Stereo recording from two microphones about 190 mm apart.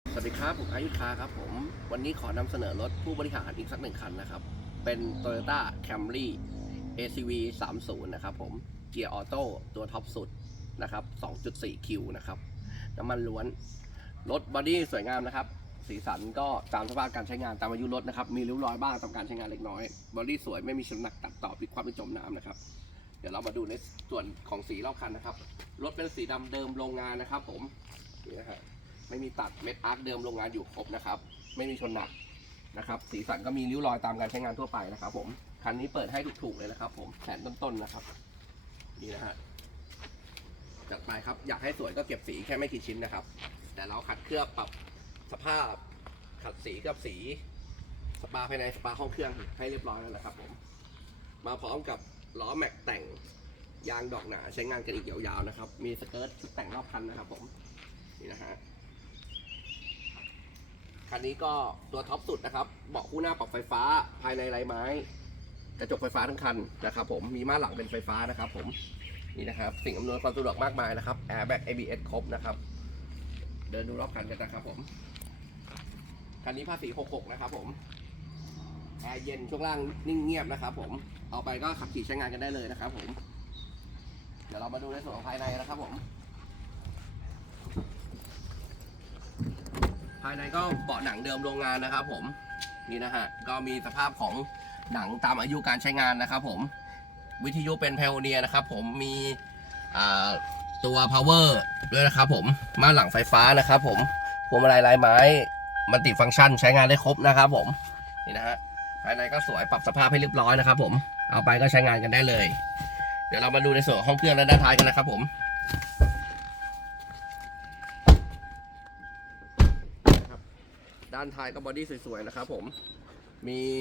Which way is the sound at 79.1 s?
20° right (ahead or behind).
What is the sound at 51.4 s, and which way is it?
Speech, 35° right (ahead or behind).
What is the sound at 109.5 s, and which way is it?
Speech, 40° right (ahead or behind).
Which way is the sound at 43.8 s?
45° right (ahead or behind).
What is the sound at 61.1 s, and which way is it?
Speech, 40° right (ahead or behind).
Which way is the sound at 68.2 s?
35° right (ahead or behind).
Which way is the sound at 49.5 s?
35° right (ahead or behind).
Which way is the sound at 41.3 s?
50° right (ahead or behind).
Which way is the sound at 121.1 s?
5° left (ahead or behind).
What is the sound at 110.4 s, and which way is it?
Speech, 70° right (ahead or behind).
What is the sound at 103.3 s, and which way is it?
Speech, 60° left (ahead or behind).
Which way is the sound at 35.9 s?
40° right (ahead or behind).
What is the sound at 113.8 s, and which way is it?
Speech, 35° right (ahead or behind).